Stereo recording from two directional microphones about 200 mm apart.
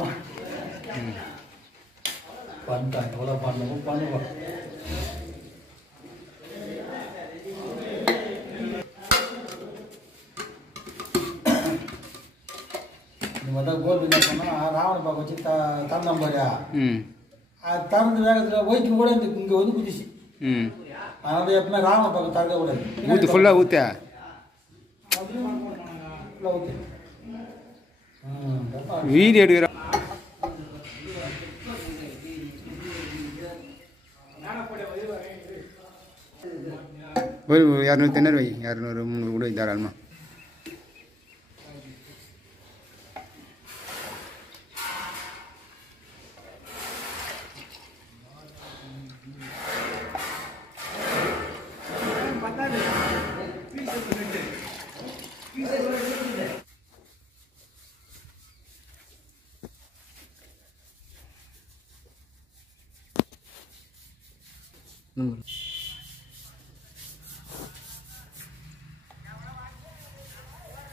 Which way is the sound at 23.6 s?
Centre (ahead or behind).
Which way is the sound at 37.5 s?
20° right (ahead or behind).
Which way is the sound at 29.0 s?
Centre (ahead or behind).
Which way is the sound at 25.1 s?
Centre (ahead or behind).